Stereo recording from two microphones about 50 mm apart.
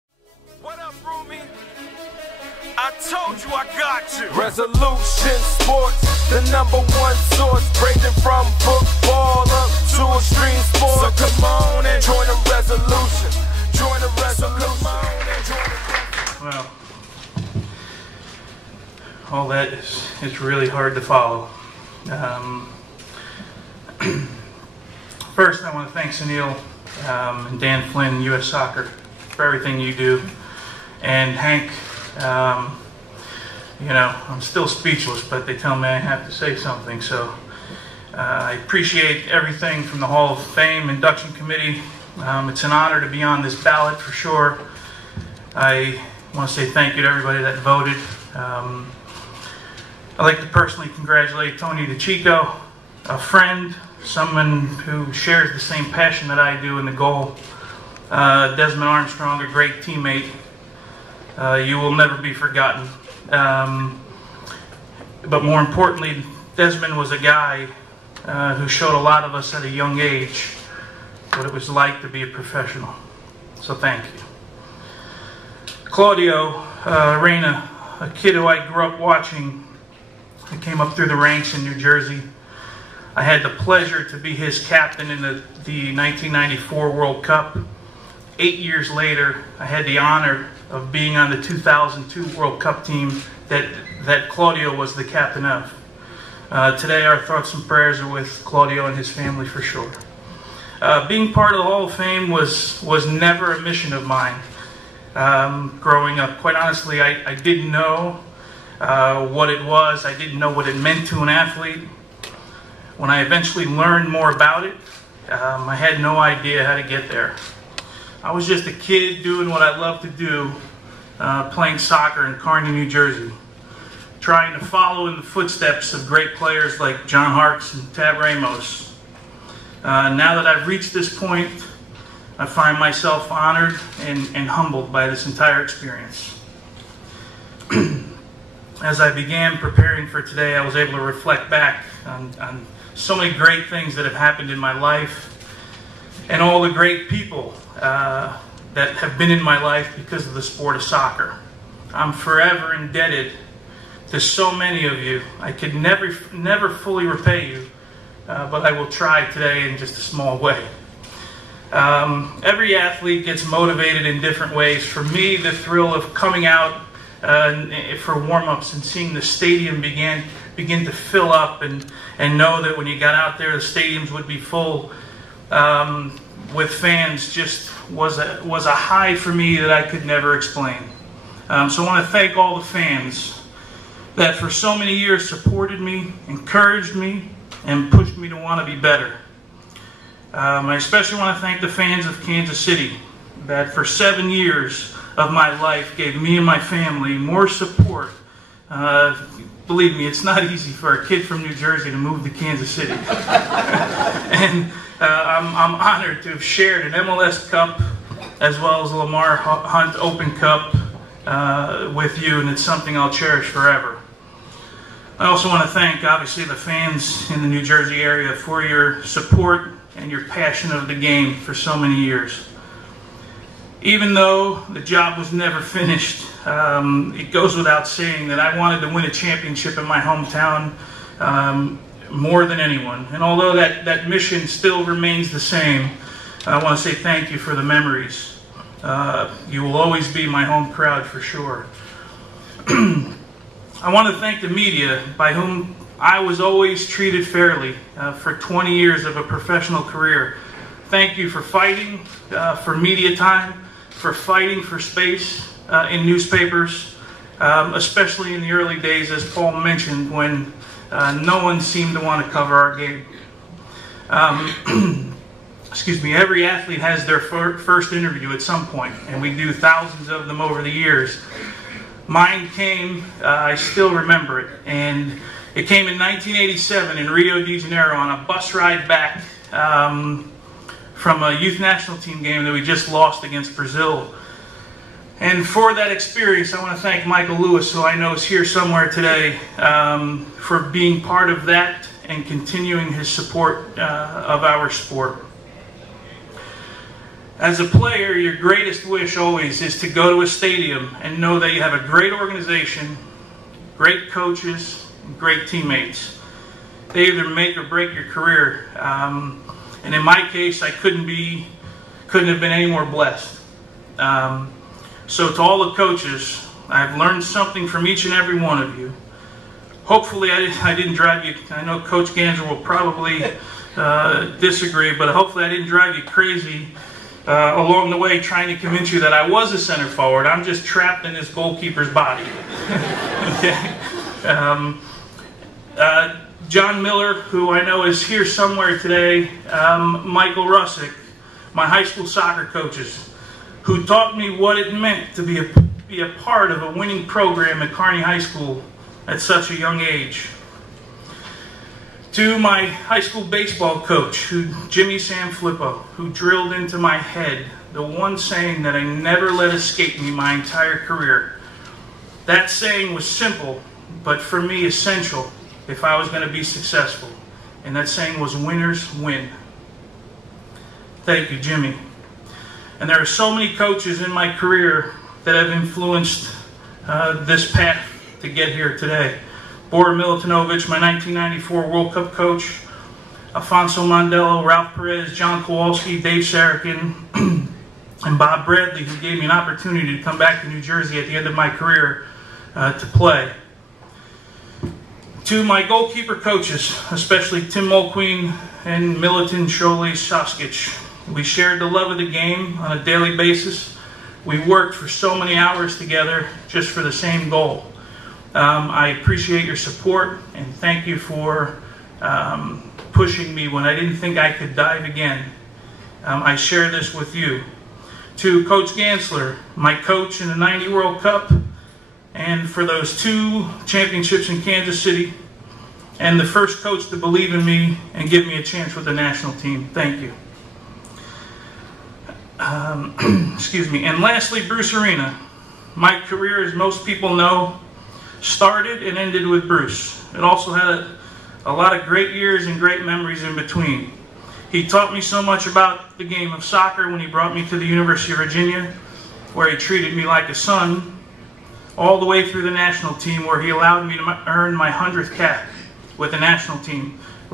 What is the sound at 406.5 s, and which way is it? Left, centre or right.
Speech, left.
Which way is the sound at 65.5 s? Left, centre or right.
Left.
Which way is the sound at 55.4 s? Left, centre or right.
Left.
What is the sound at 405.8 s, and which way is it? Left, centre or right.
Speech, centre.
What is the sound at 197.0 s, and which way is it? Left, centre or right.
Speech, centre.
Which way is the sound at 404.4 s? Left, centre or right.
Centre.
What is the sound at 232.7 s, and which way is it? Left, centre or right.
Speech, centre.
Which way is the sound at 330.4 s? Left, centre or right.
Left.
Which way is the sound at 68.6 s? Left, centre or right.
Left.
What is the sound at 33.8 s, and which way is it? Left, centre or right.
A man's voice, centre.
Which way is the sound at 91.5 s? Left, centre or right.
Centre.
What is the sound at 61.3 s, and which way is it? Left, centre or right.
A man's voice, centre.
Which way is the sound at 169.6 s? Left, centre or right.
Centre.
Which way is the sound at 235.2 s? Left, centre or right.
Left.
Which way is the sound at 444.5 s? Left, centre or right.
Centre.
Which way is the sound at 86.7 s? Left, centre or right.
Centre.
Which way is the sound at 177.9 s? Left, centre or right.
Centre.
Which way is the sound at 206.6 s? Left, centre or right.
Left.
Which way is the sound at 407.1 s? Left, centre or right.
Centre.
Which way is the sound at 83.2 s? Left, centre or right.
Left.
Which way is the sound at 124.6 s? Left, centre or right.
Centre.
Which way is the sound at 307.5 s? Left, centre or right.
Centre.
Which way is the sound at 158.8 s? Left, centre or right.
Left.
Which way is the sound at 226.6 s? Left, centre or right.
Centre.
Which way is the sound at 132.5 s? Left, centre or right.
Centre.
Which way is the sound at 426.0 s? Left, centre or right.
Left.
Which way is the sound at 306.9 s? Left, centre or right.
Centre.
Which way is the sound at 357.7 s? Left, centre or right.
Centre.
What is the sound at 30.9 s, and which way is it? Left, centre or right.
Speech, centre.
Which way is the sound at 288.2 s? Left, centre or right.
Left.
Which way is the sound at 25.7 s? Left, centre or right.
Centre.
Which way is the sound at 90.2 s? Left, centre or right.
Centre.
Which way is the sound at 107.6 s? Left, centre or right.
Centre.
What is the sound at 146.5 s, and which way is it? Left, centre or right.
A man's voice, centre.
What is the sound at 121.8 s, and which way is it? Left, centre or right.
Speech, left.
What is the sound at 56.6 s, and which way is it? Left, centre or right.
A man's voice, centre.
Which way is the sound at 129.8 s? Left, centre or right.
Centre.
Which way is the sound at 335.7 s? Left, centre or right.
Centre.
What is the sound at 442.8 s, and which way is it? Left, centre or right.
A man's voice, centre.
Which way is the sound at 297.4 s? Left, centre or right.
Left.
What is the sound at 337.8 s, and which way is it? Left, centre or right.
A man's voice, left.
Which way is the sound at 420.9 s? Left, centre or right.
Centre.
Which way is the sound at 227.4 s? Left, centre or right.
Left.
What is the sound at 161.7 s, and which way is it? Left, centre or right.
Speech, centre.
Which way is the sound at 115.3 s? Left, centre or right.
Centre.